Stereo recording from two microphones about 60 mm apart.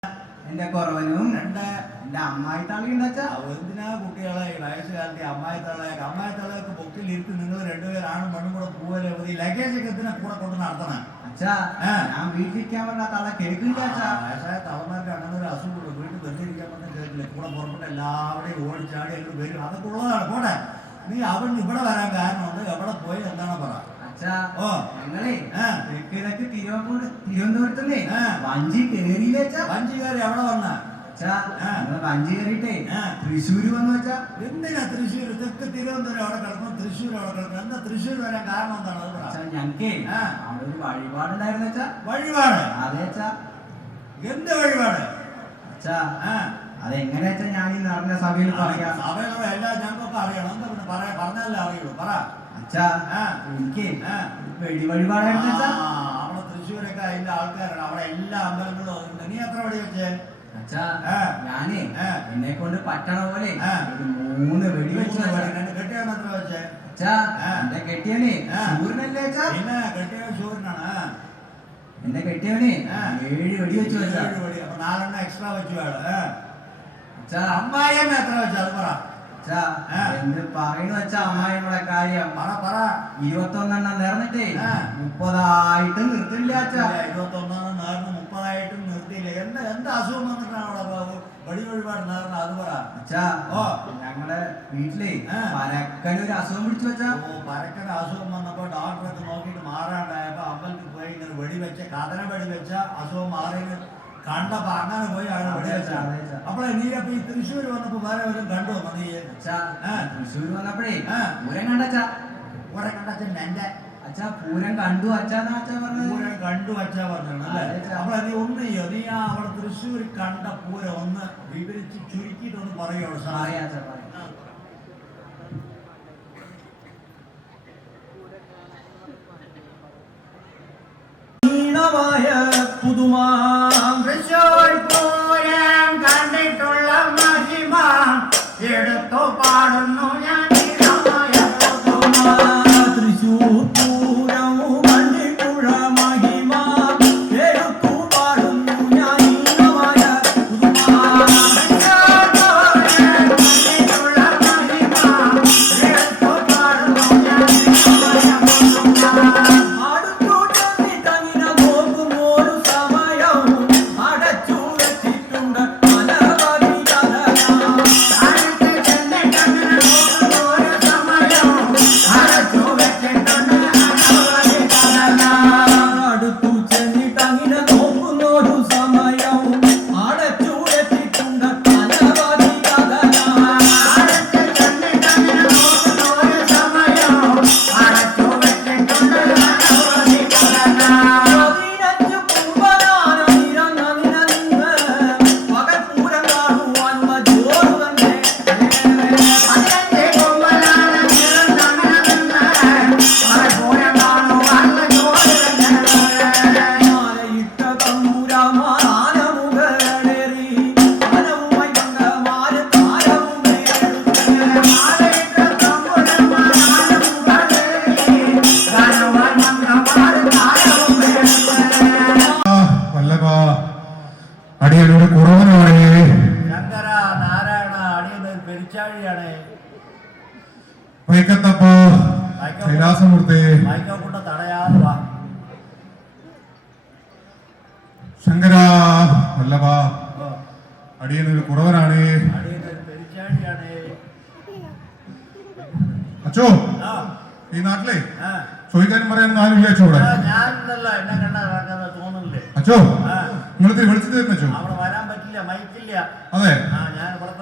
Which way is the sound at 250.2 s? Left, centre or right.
Right.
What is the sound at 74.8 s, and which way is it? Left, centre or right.
Speech, right.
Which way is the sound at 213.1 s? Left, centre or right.
Left.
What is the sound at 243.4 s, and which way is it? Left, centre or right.
Music, right.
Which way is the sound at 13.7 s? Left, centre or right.
Right.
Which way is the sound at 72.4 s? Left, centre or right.
Right.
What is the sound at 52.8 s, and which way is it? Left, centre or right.
A man's voice, right.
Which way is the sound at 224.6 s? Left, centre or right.
Right.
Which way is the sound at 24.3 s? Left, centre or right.
Right.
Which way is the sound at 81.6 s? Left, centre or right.
Right.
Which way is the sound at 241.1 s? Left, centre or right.
Right.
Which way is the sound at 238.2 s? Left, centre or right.
Right.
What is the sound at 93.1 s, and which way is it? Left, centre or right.
Speech, right.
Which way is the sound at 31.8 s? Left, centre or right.
Right.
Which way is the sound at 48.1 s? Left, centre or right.
Right.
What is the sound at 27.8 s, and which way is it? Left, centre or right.
Speech, right.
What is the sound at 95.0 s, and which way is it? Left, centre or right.
A man's voice, right.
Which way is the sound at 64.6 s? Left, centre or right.
Right.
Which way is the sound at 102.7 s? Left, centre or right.
Right.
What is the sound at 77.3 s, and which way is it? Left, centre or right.
Speech, right.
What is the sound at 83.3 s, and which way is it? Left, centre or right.
Speech, right.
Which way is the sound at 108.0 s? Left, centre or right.
Right.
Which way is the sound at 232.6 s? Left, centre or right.
Right.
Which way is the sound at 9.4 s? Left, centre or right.
Right.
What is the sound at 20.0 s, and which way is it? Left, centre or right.
A man's voice, right.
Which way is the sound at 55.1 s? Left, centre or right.
Right.